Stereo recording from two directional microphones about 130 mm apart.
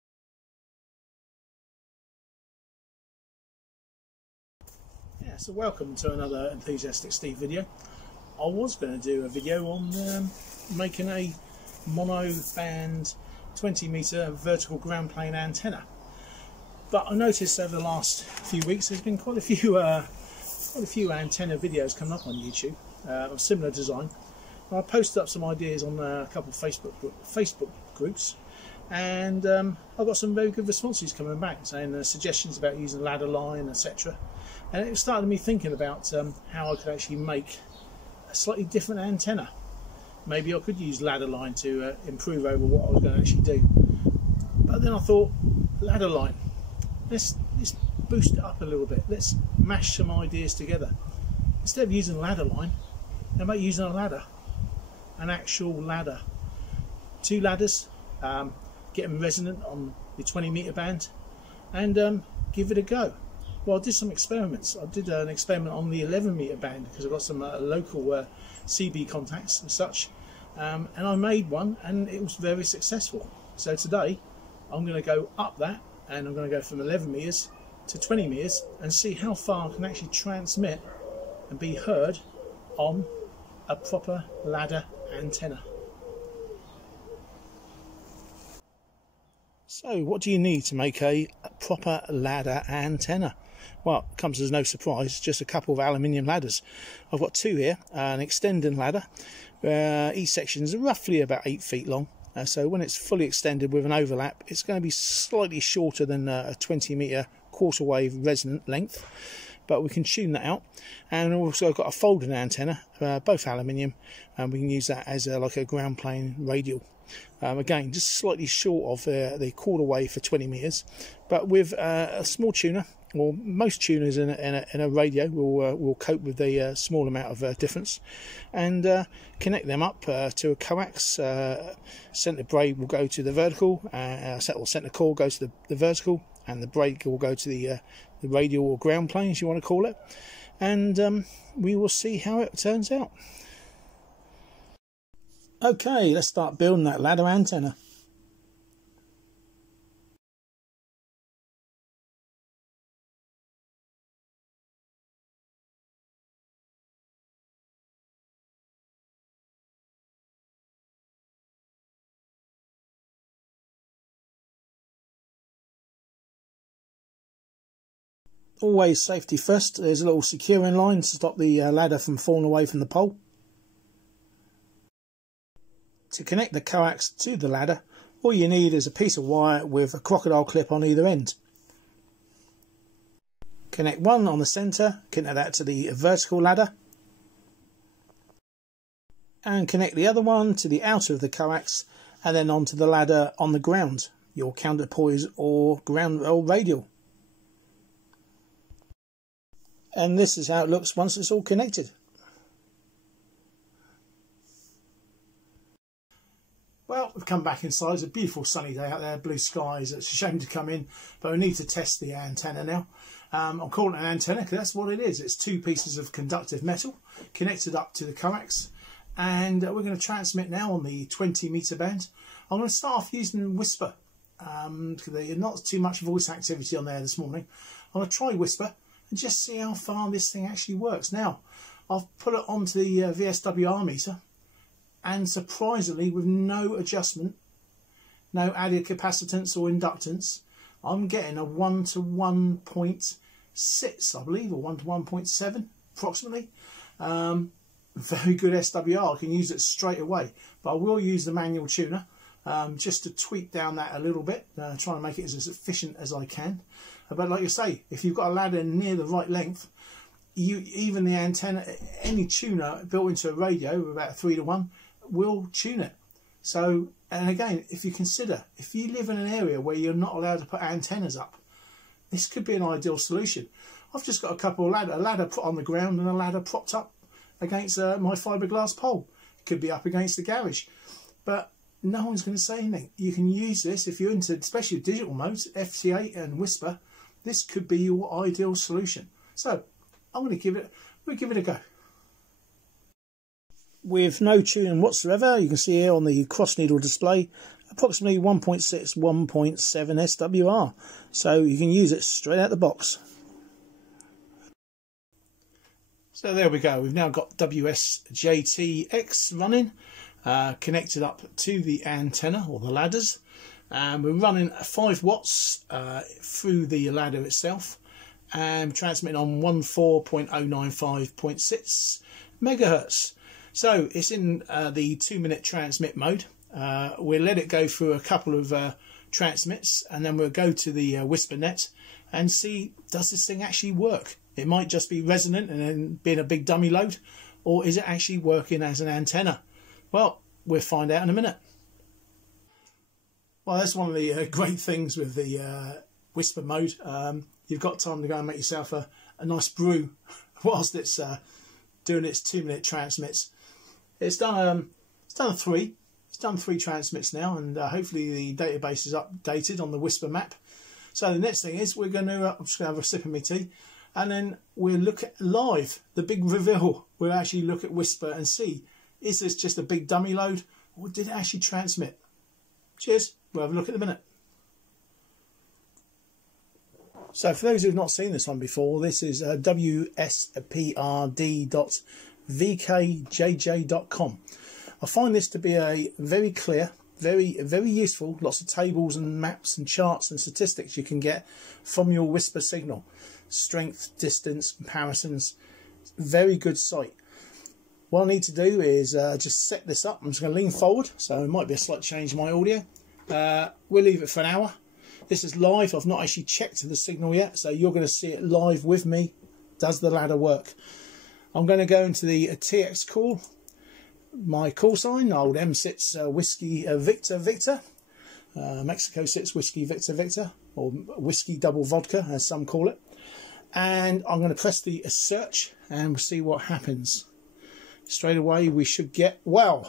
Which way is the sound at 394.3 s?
25° left (ahead or behind).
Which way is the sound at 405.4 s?
90° left.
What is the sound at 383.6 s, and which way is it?
Speech, 35° left (ahead or behind).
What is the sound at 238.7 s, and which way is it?
Speech, 30° left (ahead or behind).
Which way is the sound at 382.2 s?
15° left (ahead or behind).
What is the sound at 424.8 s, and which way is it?
Speech, 70° left (ahead or behind).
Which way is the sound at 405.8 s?
70° left (ahead or behind).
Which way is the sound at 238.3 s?
30° left (ahead or behind).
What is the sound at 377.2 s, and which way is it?
Speech, 15° left (ahead or behind).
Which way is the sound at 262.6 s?
25° left (ahead or behind).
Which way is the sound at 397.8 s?
30° left (ahead or behind).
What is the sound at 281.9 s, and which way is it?
Speech, 30° left (ahead or behind).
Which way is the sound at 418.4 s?
65° left (ahead or behind).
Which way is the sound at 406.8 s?
50° left (ahead or behind).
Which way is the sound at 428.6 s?
65° left (ahead or behind).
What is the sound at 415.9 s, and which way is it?
Speech, 35° left (ahead or behind).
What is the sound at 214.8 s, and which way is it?
Speech, 30° left (ahead or behind).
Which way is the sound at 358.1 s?
40° left (ahead or behind).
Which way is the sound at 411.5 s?
90° left.